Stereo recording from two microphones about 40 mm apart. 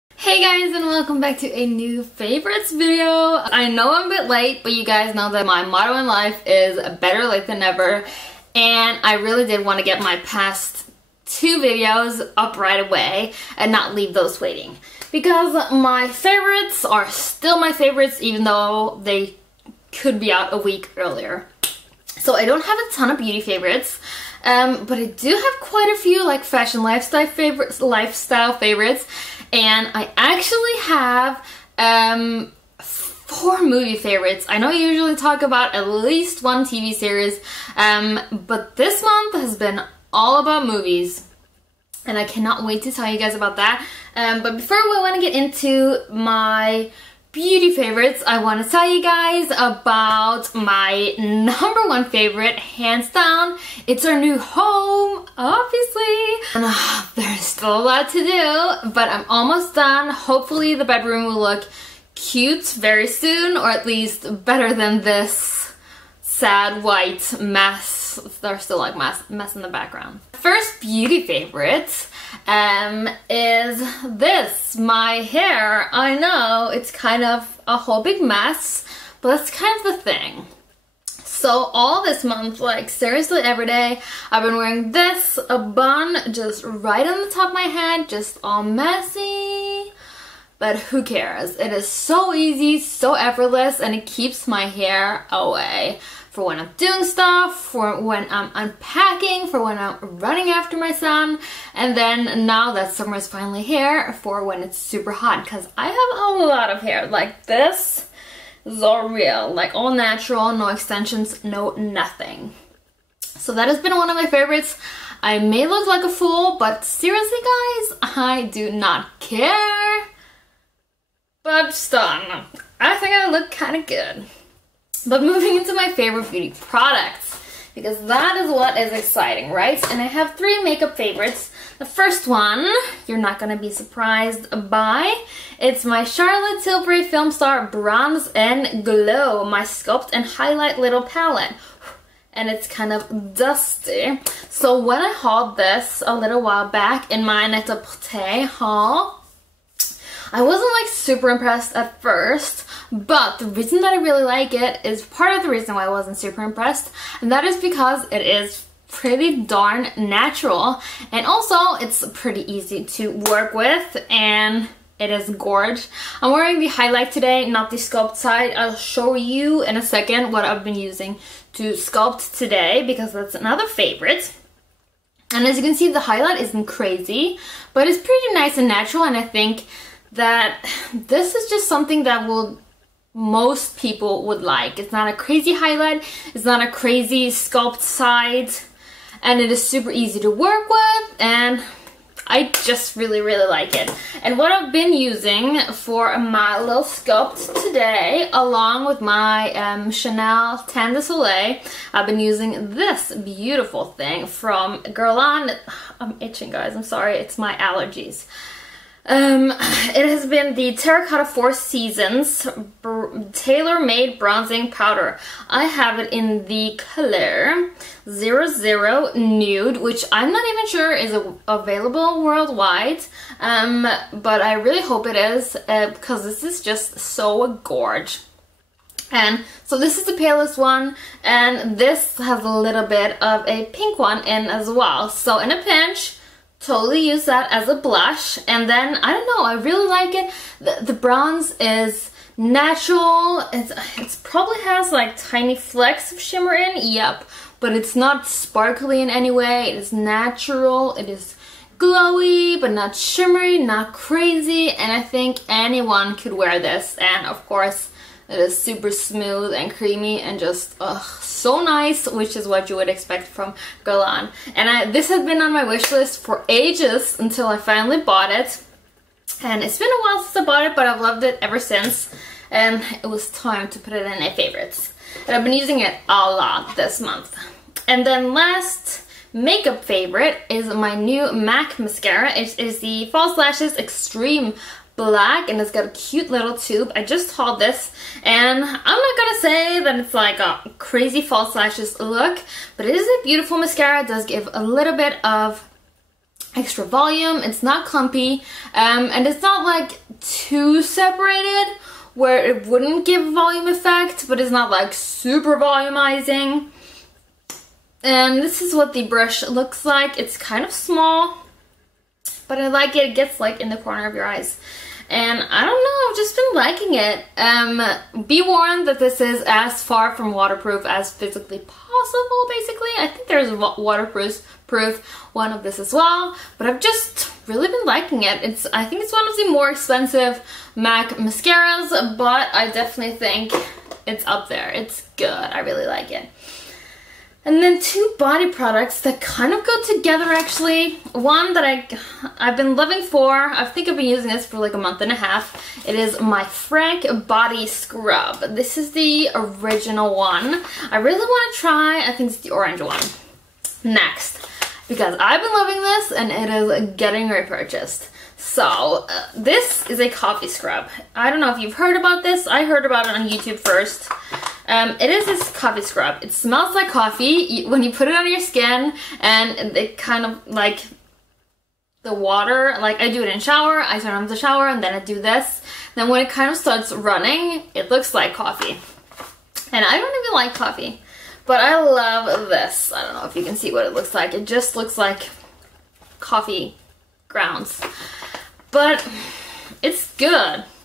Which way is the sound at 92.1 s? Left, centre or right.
Centre.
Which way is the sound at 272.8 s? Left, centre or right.
Centre.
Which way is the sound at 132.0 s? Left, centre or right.
Centre.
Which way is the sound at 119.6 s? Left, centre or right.
Centre.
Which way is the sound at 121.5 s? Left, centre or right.
Centre.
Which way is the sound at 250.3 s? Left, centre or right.
Centre.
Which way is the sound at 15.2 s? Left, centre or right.
Left.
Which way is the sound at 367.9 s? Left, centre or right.
Centre.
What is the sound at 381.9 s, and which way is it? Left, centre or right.
Speech, centre.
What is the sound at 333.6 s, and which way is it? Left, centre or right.
Speech, centre.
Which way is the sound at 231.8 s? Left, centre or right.
Centre.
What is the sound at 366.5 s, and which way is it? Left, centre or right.
A woman's voice, centre.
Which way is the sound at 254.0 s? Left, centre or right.
Centre.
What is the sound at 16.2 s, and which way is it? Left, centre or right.
Speech, centre.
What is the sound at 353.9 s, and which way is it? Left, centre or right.
A woman's voice, centre.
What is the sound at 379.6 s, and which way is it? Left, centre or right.
Speech, centre.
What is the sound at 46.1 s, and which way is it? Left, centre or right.
Speech, centre.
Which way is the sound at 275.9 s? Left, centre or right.
Centre.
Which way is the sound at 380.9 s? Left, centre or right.
Centre.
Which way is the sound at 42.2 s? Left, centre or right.
Centre.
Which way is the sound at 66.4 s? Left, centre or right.
Centre.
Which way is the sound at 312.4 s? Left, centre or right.
Centre.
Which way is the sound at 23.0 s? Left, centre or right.
Centre.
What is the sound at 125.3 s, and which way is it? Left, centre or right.
A woman's voice, left.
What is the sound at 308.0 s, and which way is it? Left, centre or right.
Speech, centre.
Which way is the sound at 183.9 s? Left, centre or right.
Centre.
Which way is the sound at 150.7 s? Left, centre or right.
Centre.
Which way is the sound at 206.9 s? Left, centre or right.
Centre.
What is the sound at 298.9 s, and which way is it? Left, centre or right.
Speech, centre.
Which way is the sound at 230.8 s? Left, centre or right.
Centre.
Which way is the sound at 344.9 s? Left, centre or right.
Centre.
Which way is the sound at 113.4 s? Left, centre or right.
Centre.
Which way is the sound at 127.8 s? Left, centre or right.
Left.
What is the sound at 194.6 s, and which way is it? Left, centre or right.
Speech, centre.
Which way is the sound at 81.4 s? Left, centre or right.
Centre.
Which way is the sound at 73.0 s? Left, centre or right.
Centre.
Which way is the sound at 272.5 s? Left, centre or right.
Centre.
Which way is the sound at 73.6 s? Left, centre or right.
Centre.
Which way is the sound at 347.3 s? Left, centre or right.
Centre.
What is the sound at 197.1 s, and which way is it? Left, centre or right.
Speech, centre.